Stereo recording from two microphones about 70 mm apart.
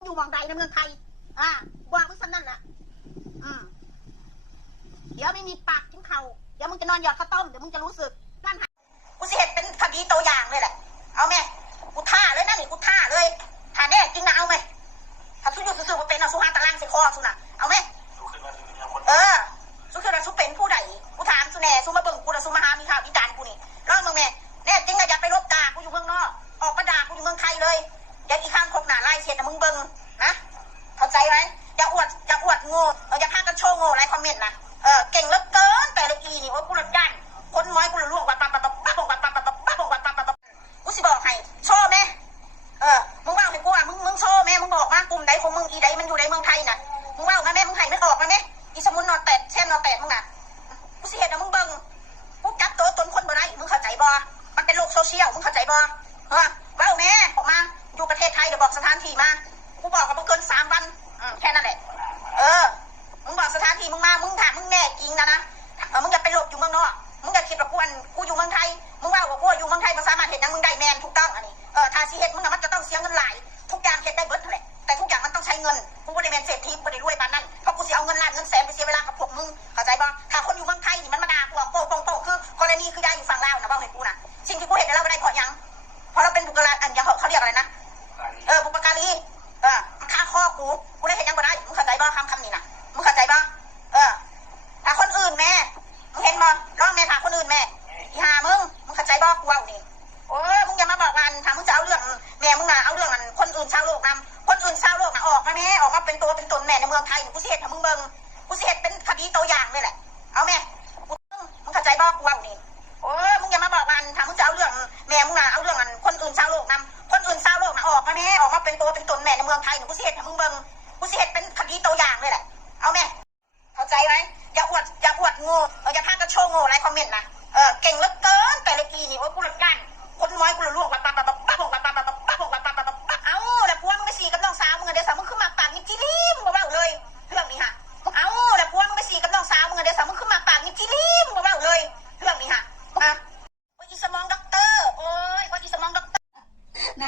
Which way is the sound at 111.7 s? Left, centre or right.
Left.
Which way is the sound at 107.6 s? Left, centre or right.
Left.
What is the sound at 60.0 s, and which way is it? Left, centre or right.
Telephone, left.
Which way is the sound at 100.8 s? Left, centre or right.
Left.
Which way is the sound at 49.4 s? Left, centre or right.
Left.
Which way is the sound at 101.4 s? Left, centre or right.
Left.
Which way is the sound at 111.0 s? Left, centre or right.
Left.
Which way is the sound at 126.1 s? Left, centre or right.
Left.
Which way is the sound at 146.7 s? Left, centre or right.
Left.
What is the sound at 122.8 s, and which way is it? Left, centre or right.
Babbling, left.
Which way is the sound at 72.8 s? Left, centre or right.
Left.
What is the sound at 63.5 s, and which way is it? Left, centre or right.
A woman's voice, left.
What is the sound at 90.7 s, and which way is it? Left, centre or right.
Telephone, left.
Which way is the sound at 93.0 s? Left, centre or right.
Left.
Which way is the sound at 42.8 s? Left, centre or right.
Left.